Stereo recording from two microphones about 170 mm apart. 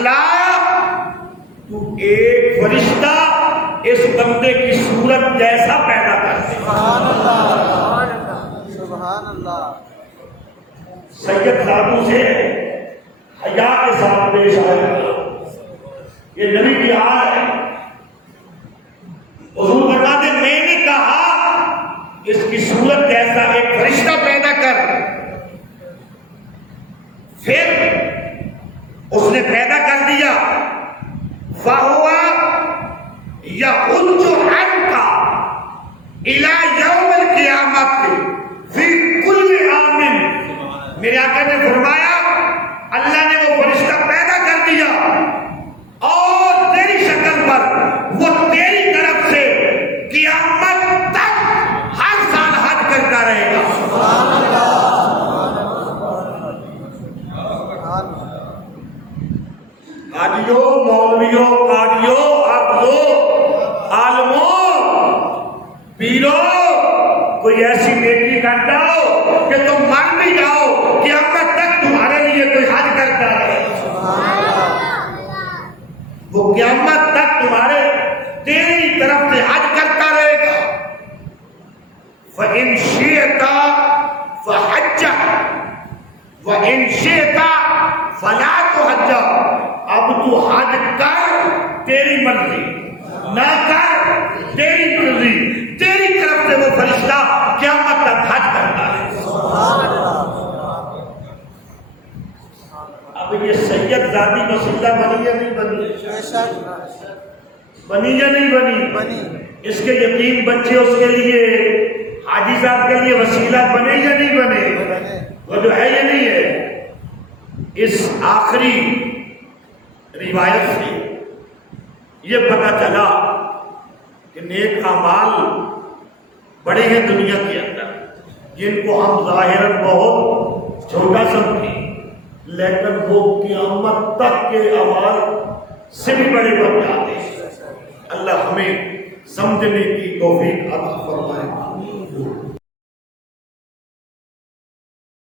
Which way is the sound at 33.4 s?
Centre (ahead or behind).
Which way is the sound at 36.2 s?
Centre (ahead or behind).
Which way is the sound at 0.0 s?
Centre (ahead or behind).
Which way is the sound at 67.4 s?
Centre (ahead or behind).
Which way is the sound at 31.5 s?
Centre (ahead or behind).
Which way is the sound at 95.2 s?
Centre (ahead or behind).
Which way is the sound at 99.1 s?
20° right (ahead or behind).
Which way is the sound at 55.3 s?
20° right (ahead or behind).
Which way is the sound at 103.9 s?
Centre (ahead or behind).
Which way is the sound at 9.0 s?
20° right (ahead or behind).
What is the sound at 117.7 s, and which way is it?
A man's voice, centre (ahead or behind).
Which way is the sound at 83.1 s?
Centre (ahead or behind).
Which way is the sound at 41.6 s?
Centre (ahead or behind).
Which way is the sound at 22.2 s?
Centre (ahead or behind).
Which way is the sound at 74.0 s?
20° right (ahead or behind).